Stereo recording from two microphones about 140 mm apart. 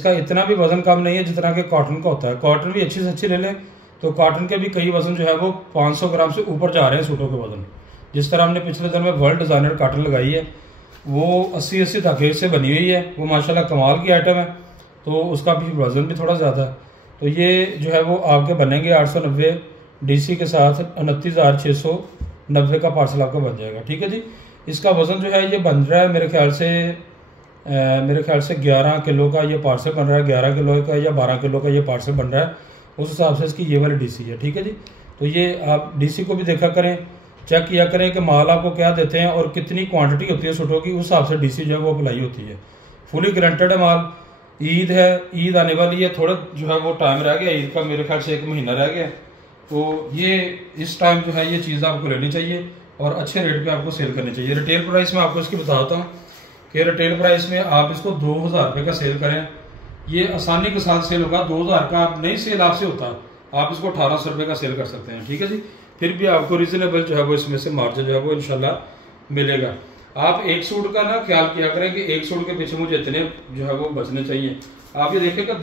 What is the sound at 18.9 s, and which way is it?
Speech, 90° right.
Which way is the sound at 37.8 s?
85° right.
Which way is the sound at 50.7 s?
90° right.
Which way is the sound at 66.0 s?
70° right (ahead or behind).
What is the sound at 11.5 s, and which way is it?
A man's voice, 75° right (ahead or behind).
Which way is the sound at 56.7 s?
90° right.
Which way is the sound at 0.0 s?
90° right.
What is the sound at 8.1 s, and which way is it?
A man's voice, 75° right (ahead or behind).